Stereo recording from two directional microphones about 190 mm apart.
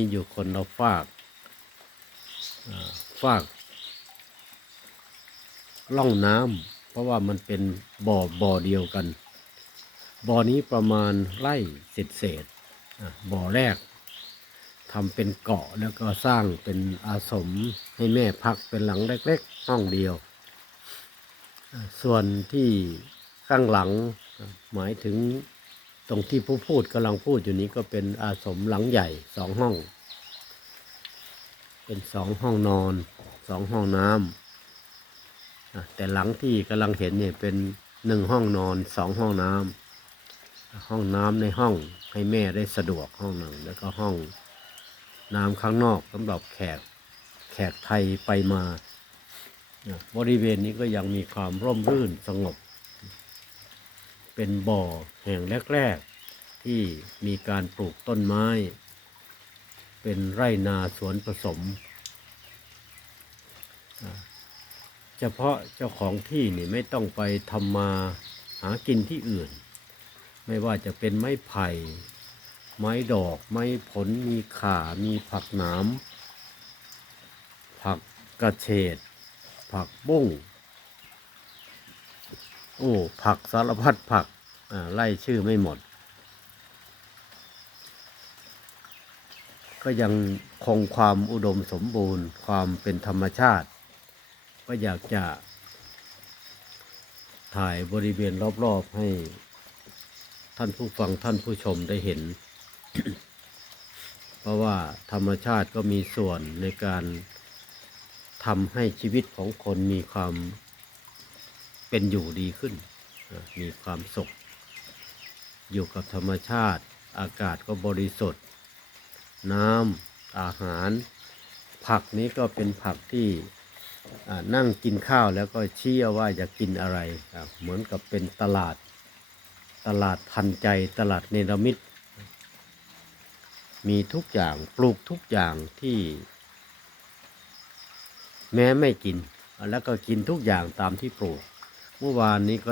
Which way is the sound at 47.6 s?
10° left (ahead or behind).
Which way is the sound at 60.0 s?
10° left (ahead or behind).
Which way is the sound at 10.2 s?
10° left (ahead or behind).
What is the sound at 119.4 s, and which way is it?
Speech, 10° left (ahead or behind).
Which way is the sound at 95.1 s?
15° left (ahead or behind).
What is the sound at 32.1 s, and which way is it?
Speech, 10° left (ahead or behind).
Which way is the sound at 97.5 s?
10° left (ahead or behind).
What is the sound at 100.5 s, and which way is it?
Speech, 5° left (ahead or behind).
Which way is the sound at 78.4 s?
10° left (ahead or behind).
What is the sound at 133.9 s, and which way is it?
Speech, 10° left (ahead or behind).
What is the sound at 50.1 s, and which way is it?
Speech, 10° left (ahead or behind).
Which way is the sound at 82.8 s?
10° left (ahead or behind).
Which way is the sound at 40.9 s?
10° left (ahead or behind).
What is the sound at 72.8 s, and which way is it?
Speech, 10° left (ahead or behind).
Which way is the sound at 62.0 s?
30° left (ahead or behind).